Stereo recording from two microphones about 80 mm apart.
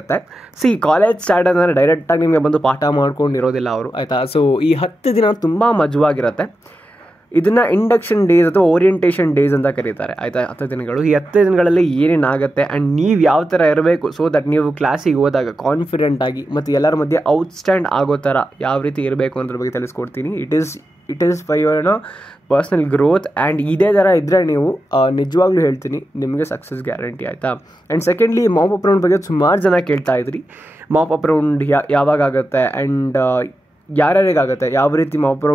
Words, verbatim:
C college start ಅಂದರೆ ಡೈರೆಕ್ಟಾಗಿ ನಿಮಗೆ ಬಂದು ಪಾಠ ಮಾಡ್ಕೊಂಡಿರೋದಿಲ್ಲ ಅವರು, ಆಯಿತಾ. ಸೊ ಈ ಹತ್ತು ದಿನ ತುಂಬ ಮಜವಾಗಿರುತ್ತೆ. ಇದನ್ನು ಇಂಡಕ್ಷನ್ ಡೇಸ್ ಅಥವಾ ಓರಿಯೆಂಟೇಷನ್ ಡೇಸ್ ಅಂತ ಕರೀತಾರೆ, ಆಯಿತಾ. ಹತ್ತು ದಿನಗಳು, ಈ ಹತ್ತು ದಿನಗಳಲ್ಲಿ ಏನೇನಾಗುತ್ತೆ ಆ್ಯಂಡ್ ನೀವು ಯಾವ ಥರ ಇರಬೇಕು ಸೊ ದಟ್ ನೀವು ಕ್ಲಾಸಿಗೆ ಹೋದಾಗ ಕಾನ್ಫಿಡೆಂಟಾಗಿ ಮತ್ತು ಎಲ್ಲರ ಮಧ್ಯೆ ಔಟ್ಸ್ಟ್ಯಾಂಡ್ ಆಗೋ ಥರ ಯಾವ ರೀತಿ ಇರಬೇಕು ಅನ್ನೋದ್ರ ಬಗ್ಗೆ ತಿಳಿಸ್ಕೊಡ್ತೀನಿ. It is it is five your ಏನೋ ಪರ್ಸ್ನಲ್ ಗ್ರೋತ್ ಆ್ಯಂಡ್ ಇದೇ ಥರ ಇದ್ದರೆ ನೀವು ನಿಜವಾಗ್ಲೂ ಹೇಳ್ತೀನಿ ನಿಮಗೆ ಸಕ್ಸಸ್ ಗ್ಯಾರಂಟಿ, ಆಯಿತಾ. And secondly mop up round ಬಗ್ಗೆ ಸುಮಾರು ಜನ ಕೇಳ್ತಾ ಇದ್ರಿ. ಮಾಪ್ ಅಪ್ ರೌಂಡ್ ಯಾವಾಗ ಆಗುತ್ತೆ ಆ್ಯಂಡ್ ಯಾರ್ಯಾರಿಗಾಗುತ್ತೆ, ಯಾವ ರೀತಿ ಮಾಪ್ ಅಪ್ ರೌಂಡ್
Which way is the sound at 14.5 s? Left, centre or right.
Centre.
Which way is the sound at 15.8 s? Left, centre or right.
Left.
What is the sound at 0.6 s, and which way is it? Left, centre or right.
Speech, centre.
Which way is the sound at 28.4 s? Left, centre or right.
Left.